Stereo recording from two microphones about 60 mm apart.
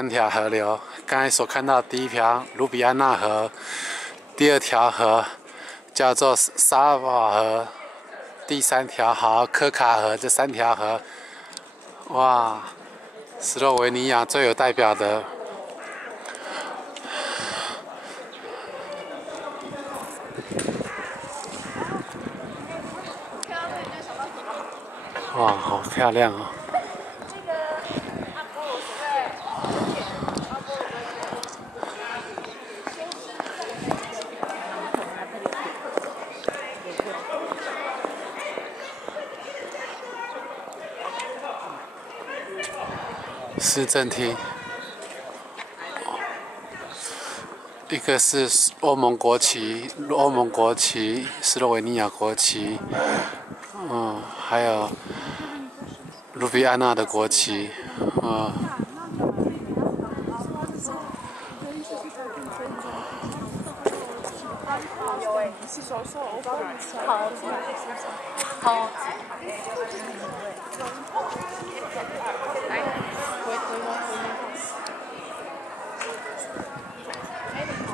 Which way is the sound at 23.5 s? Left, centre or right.
Centre.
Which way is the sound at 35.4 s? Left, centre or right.
Right.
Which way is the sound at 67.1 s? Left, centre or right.
Left.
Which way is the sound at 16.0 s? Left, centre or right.
Centre.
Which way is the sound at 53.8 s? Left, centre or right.
Centre.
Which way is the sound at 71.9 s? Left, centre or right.
Centre.